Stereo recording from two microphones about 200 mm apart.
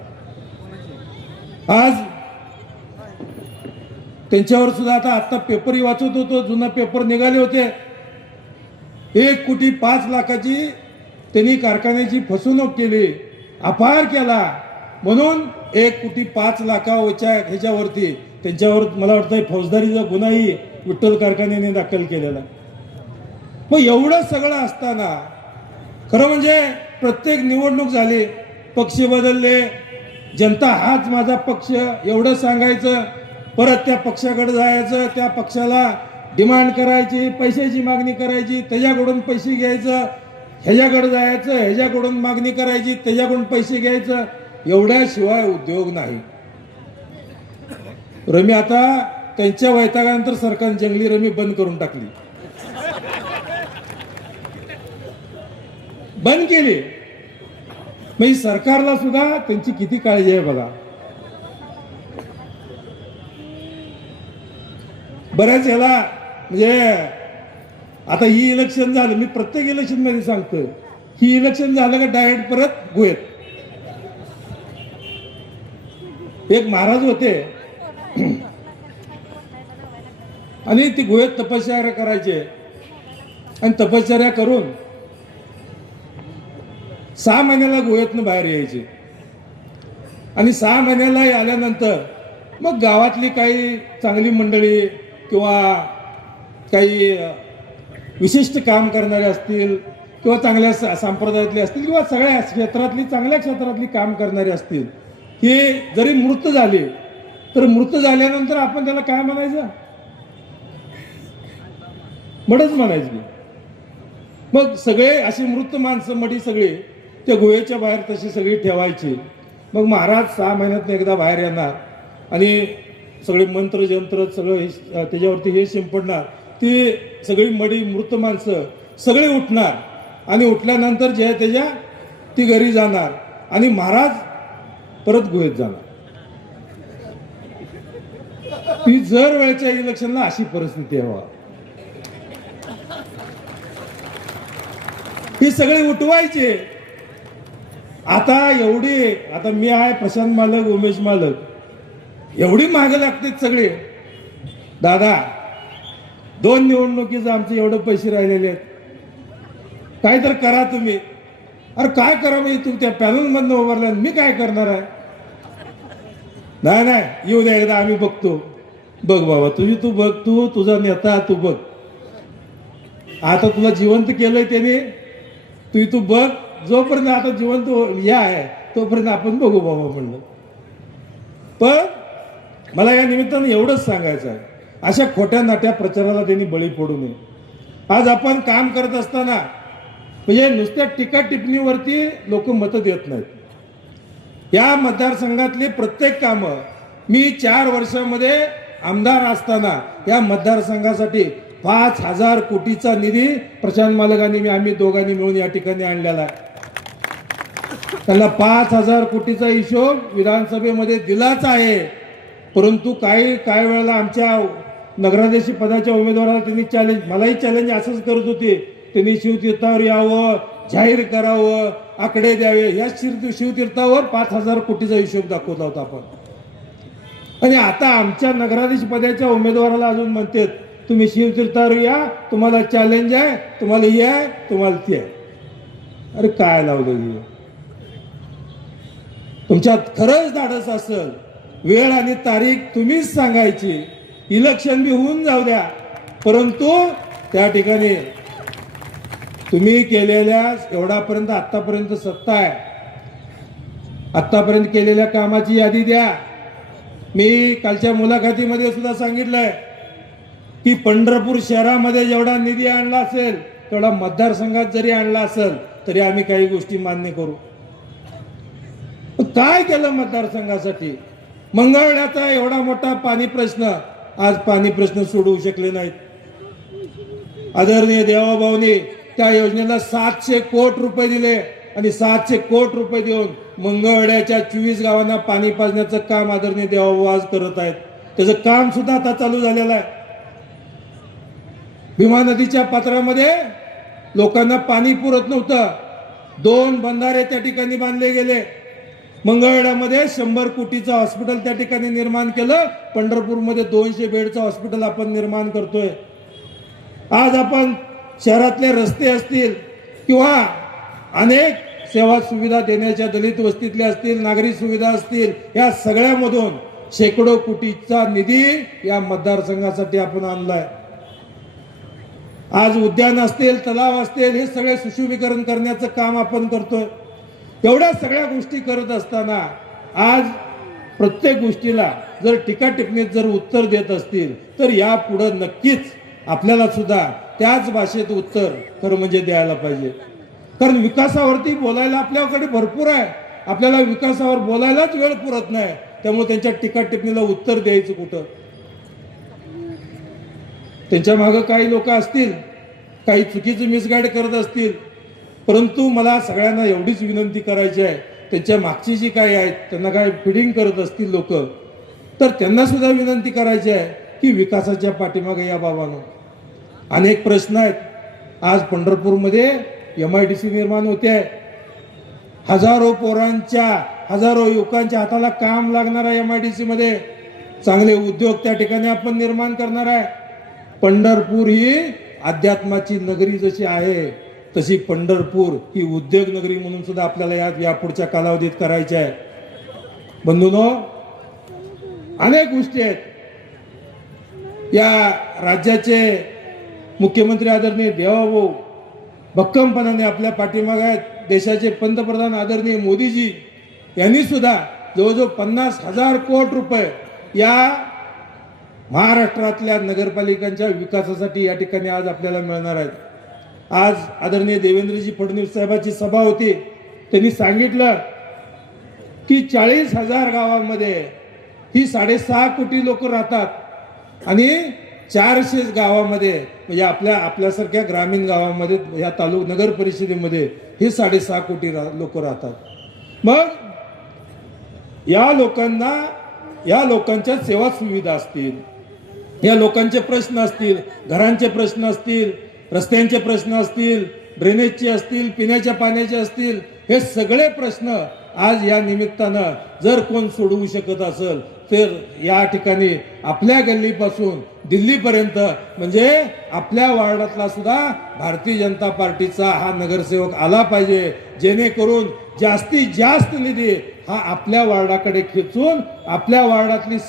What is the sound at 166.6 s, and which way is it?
A man's voice, 20° left (ahead or behind).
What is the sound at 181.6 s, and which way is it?
A man's voice, 20° left (ahead or behind).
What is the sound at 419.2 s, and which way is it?
A man's voice, 20° left (ahead or behind).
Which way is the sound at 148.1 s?
20° left (ahead or behind).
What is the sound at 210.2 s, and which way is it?
A man's voice, 20° left (ahead or behind).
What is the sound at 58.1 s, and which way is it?
A man's voice, 20° left (ahead or behind).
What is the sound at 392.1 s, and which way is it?
A man's voice, 20° left (ahead or behind).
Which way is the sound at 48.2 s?
20° left (ahead or behind).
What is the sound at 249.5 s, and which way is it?
A man's voice, 20° left (ahead or behind).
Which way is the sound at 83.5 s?
20° left (ahead or behind).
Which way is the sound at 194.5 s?
20° left (ahead or behind).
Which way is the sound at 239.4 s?
20° left (ahead or behind).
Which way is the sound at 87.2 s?
20° left (ahead or behind).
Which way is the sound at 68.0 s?
20° left (ahead or behind).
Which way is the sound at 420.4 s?
20° left (ahead or behind).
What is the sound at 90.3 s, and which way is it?
A man's voice, 20° left (ahead or behind).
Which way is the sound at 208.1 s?
20° left (ahead or behind).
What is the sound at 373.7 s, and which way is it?
A man's voice, 20° left (ahead or behind).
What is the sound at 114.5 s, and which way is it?
Speech, 20° left (ahead or behind).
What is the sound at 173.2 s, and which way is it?
A man's voice, 20° left (ahead or behind).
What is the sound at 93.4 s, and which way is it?
Speech, 20° left (ahead or behind).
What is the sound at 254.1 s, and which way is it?
A man's voice, 20° left (ahead or behind).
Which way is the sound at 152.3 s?
20° left (ahead or behind).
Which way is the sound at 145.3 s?
20° left (ahead or behind).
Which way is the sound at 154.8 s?
20° left (ahead or behind).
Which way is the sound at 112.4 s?
20° left (ahead or behind).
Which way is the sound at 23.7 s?
20° left (ahead or behind).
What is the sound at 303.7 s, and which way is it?
A man's voice, 20° left (ahead or behind).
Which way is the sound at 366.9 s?
20° left (ahead or behind).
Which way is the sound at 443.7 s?
20° left (ahead or behind).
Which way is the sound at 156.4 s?
20° left (ahead or behind).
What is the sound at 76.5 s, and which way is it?
A man's voice, 20° left (ahead or behind).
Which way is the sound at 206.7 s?
40° left (ahead or behind).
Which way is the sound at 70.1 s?
20° left (ahead or behind).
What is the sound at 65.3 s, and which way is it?
A man's voice, 20° left (ahead or behind).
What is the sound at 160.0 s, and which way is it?
Speech, 20° left (ahead or behind).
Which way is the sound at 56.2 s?
20° left (ahead or behind).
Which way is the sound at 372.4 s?
20° left (ahead or behind).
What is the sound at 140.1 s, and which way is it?
Speech, 20° left (ahead or behind).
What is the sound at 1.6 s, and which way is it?
A man's voice, 20° left (ahead or behind).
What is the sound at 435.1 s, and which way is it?
A man's voice, 20° left (ahead or behind).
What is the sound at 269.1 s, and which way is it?
A man's voice, 20° left (ahead or behind).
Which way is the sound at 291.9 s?
20° left (ahead or behind).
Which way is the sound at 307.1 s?
20° left (ahead or behind).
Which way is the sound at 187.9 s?
20° left (ahead or behind).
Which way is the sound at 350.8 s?
20° left (ahead or behind).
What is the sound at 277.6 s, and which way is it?
A man's voice, 20° left (ahead or behind).